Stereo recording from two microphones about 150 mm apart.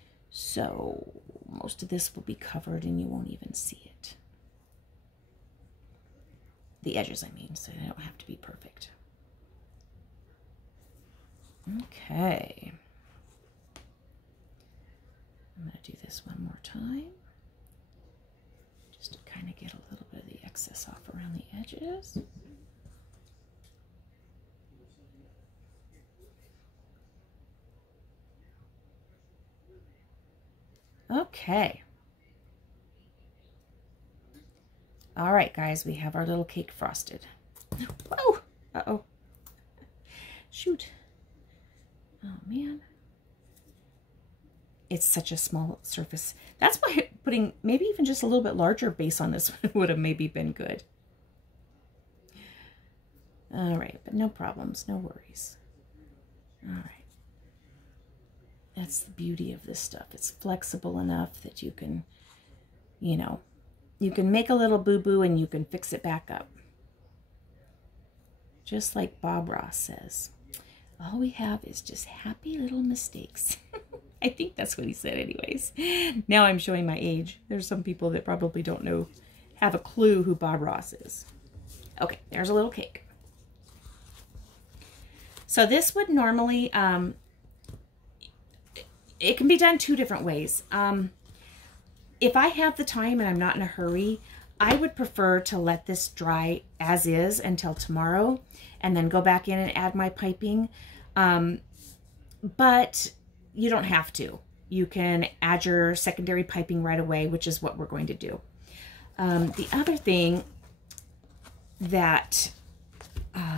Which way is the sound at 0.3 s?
45° left (ahead or behind).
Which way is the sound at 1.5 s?
50° left (ahead or behind).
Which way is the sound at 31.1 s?
65° left (ahead or behind).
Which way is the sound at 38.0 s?
50° left (ahead or behind).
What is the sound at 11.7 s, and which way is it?
Speech, 55° left (ahead or behind).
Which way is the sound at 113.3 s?
55° left (ahead or behind).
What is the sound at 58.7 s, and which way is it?
Speech, 50° left (ahead or behind).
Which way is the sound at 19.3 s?
55° left (ahead or behind).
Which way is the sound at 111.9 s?
50° left (ahead or behind).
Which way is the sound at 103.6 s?
55° left (ahead or behind).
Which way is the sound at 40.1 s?
50° left (ahead or behind).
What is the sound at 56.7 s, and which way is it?
Speech, 45° left (ahead or behind).